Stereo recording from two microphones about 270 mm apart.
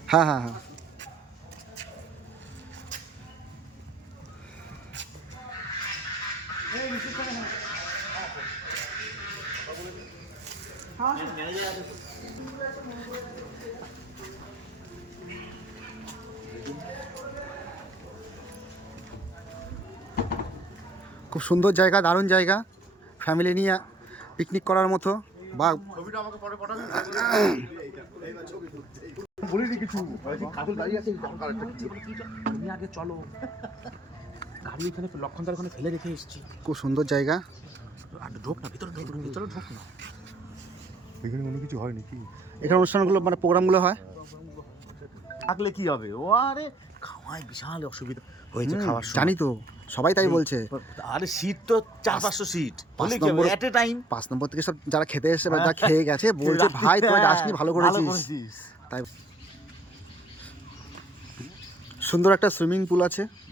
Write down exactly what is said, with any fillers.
हां हां हां খুব সুন্দর জায়গা, দারুণ জায়গা, ফ্যামিলি নিয়ে পিকনিক করার মতো। বা আগে চলো, গাড়ি এখানে লক্ষণদার ওখানে ফেলে রেখে এসেছি। খুব সুন্দর জায়গা, ঢোক না ভিতরে, ভিতরে ঢোক না। এখানে কোনো কিছু হয় নাকি? এখানে অনুষ্ঠানগুলো মানে প্রোগ্রামগুলো হয়। থাকলে কি হবে? ও আরে খাওয়ায় বিশাল অসুবিধা হয়েছে খাওয়ার, জানি তো, সবাই তাই বলছে। আরে সিট তো চার পাঁচশো সিট, এট এ টাইম পাঁচ নম্বর থেকে সব যারা খেতে এসেছে বা যা খেয়ে গেছে বলছে ভাই তুই আসনি, ভালো করেছিস। তাই সুন্দর একটা সুইমিং পুল আছে।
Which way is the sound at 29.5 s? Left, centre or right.
Centre.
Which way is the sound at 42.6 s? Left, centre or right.
Centre.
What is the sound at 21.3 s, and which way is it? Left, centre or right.
A man's voice, centre.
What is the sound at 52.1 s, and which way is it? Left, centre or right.
Speech, centre.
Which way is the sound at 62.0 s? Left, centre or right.
Centre.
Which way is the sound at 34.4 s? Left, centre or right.
Right.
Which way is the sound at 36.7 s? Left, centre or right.
Centre.